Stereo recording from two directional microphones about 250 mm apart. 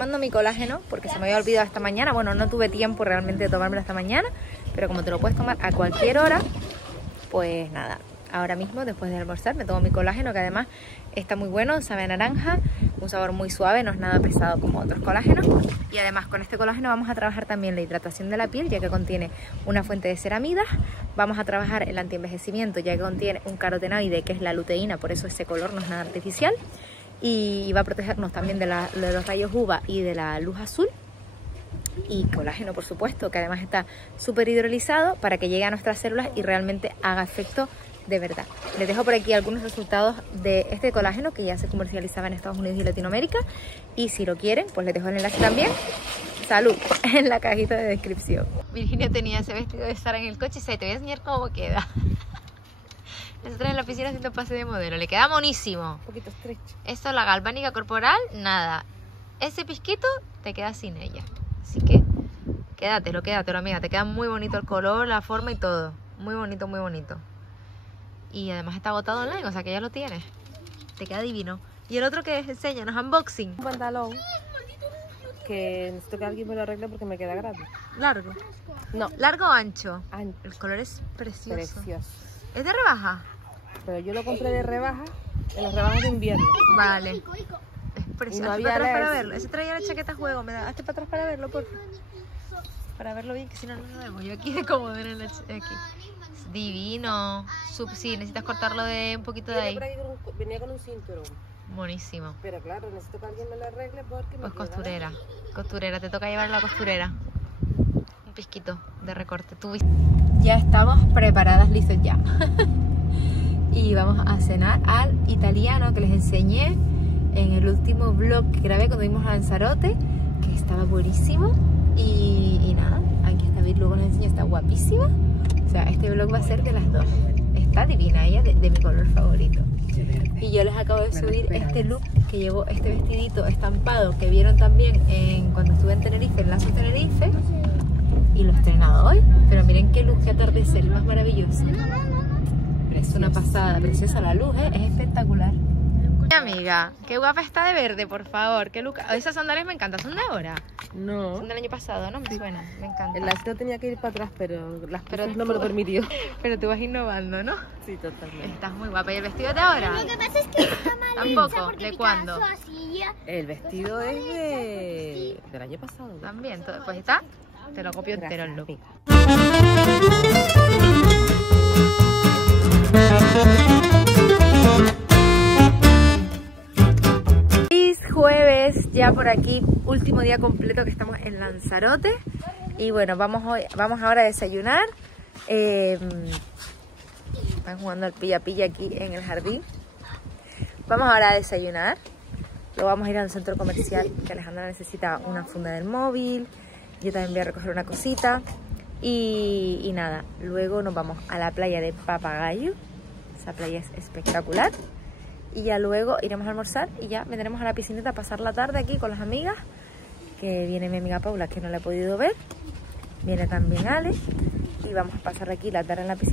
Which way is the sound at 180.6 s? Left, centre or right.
Centre.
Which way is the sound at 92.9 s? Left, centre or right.
Centre.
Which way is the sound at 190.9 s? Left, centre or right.
Centre.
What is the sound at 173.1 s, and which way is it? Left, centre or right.
Music, centre.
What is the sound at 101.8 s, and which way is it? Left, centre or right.
A woman's voice, centre.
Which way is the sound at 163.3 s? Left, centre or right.
Centre.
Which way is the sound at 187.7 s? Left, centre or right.
Centre.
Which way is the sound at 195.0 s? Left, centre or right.
Centre.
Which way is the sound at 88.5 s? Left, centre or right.
Centre.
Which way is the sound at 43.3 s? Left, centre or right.
Centre.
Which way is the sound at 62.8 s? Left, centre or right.
Centre.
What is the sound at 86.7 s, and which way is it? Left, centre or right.
Speech, centre.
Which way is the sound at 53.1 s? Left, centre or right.
Centre.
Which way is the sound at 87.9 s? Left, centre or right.
Centre.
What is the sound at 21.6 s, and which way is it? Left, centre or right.
A woman's voice, centre.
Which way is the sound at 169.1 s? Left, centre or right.
Centre.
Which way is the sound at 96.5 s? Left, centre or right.
Centre.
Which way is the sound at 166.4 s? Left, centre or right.
Centre.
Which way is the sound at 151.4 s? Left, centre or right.
Centre.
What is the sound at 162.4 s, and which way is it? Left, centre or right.
A child's voice, left.